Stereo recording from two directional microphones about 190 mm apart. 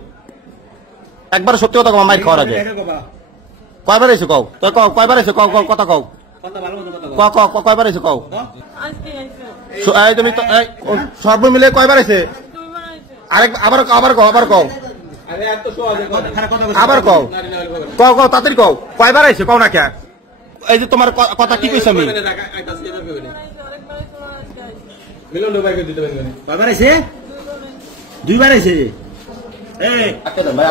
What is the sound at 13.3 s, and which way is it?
A man's voice, 20° right (ahead or behind).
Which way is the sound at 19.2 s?
Centre (ahead or behind).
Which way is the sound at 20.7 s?
40° right (ahead or behind).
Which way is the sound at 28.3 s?
60° right (ahead or behind).